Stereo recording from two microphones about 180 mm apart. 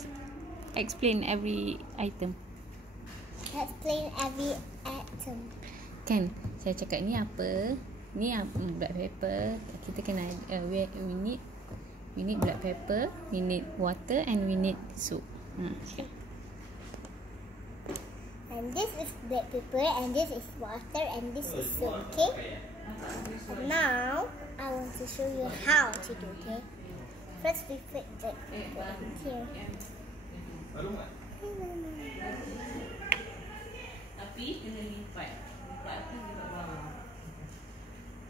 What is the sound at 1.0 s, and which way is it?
A woman's voice, 35° right (ahead or behind).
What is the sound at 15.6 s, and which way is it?
A woman's voice, 35° right (ahead or behind).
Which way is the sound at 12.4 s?
50° right (ahead or behind).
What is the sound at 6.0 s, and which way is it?
Speech, 50° right (ahead or behind).